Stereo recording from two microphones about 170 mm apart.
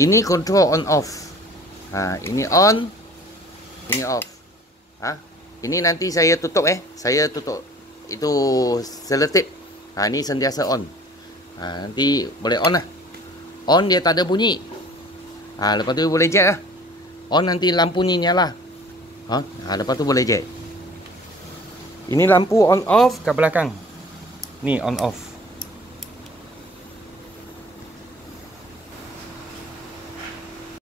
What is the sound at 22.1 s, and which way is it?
Speech, 15° left (ahead or behind).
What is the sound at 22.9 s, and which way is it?
Speech, centre (ahead or behind).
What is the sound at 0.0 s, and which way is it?
Speech, 20° left (ahead or behind).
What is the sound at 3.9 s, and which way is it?
Speech, 15° left (ahead or behind).